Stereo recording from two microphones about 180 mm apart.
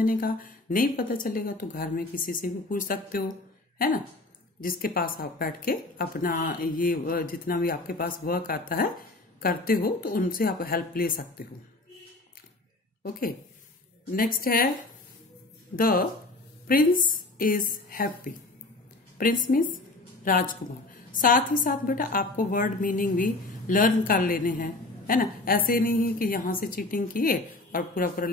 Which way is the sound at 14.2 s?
55° left (ahead or behind).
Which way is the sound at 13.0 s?
55° left (ahead or behind).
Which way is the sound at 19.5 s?
50° left (ahead or behind).